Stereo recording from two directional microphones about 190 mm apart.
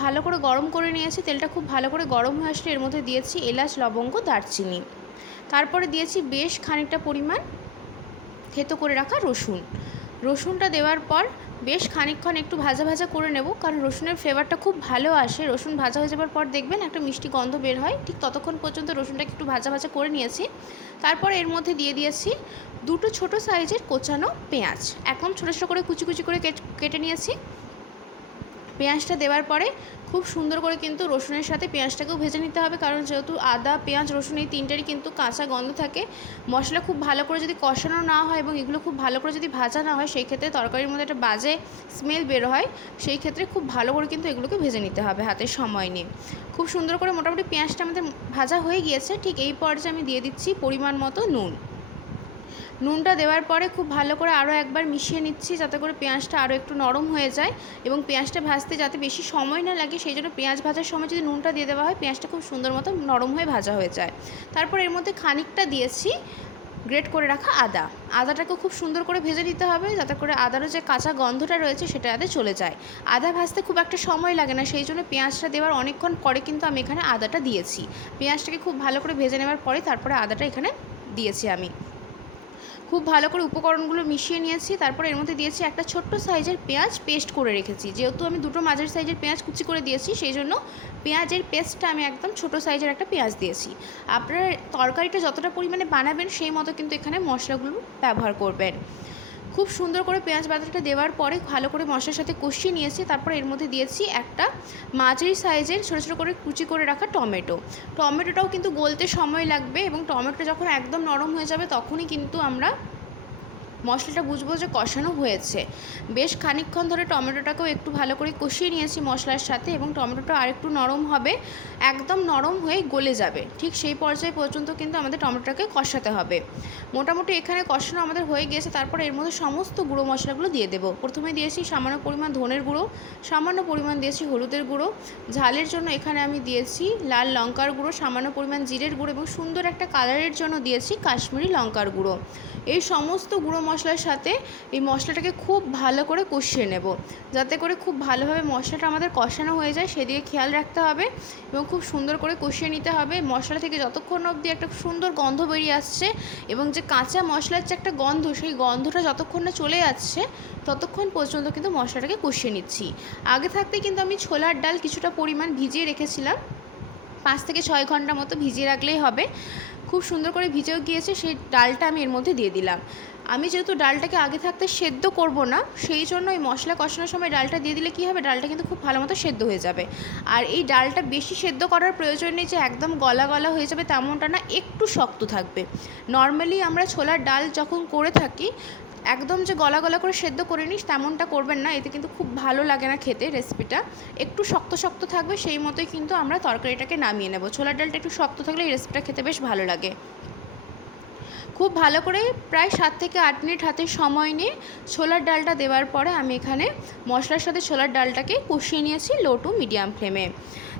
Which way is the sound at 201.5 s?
45° left (ahead or behind).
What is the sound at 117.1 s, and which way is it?
A woman's voice, 45° left (ahead or behind).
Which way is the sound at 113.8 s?
40° left (ahead or behind).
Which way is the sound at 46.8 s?
40° left (ahead or behind).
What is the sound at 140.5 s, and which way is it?
A woman's voice, 40° left (ahead or behind).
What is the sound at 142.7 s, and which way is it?
A woman's voice, 35° left (ahead or behind).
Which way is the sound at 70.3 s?
45° left (ahead or behind).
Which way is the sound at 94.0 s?
40° left (ahead or behind).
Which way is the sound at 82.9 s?
45° left (ahead or behind).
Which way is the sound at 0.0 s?
45° left (ahead or behind).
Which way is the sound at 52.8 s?
40° left (ahead or behind).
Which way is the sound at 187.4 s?
45° left (ahead or behind).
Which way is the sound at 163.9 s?
40° left (ahead or behind).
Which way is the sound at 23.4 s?
45° left (ahead or behind).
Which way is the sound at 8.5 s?
45° left (ahead or behind).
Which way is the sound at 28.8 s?
45° left (ahead or behind).